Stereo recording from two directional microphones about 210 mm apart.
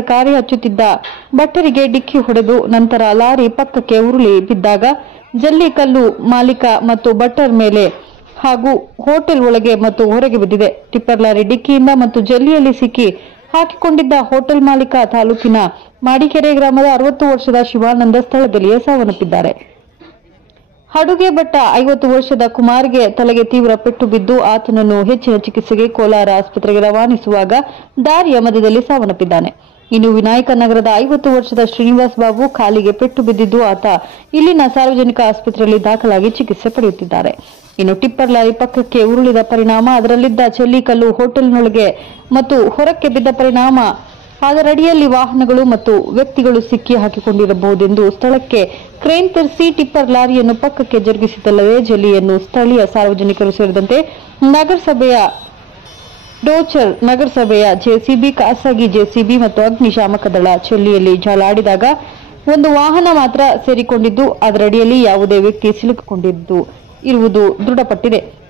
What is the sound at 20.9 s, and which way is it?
Speech, 25° right (ahead or behind).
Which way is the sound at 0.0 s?
35° right (ahead or behind).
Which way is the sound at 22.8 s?
35° right (ahead or behind).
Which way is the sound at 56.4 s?
30° right (ahead or behind).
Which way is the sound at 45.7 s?
30° right (ahead or behind).